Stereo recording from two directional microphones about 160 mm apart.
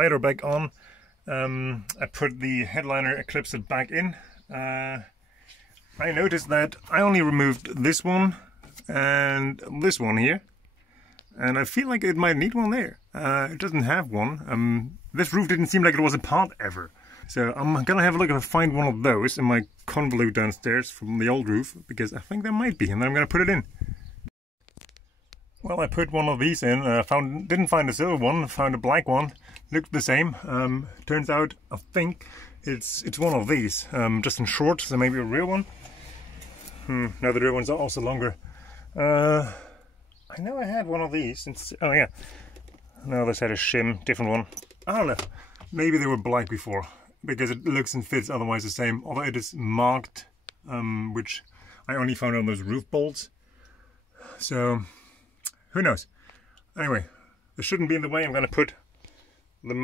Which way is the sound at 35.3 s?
20° left (ahead or behind).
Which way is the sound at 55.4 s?
10° left (ahead or behind).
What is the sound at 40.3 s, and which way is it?
Speech, 25° left (ahead or behind).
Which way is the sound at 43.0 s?
10° left (ahead or behind).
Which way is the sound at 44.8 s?
10° right (ahead or behind).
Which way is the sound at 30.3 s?
15° left (ahead or behind).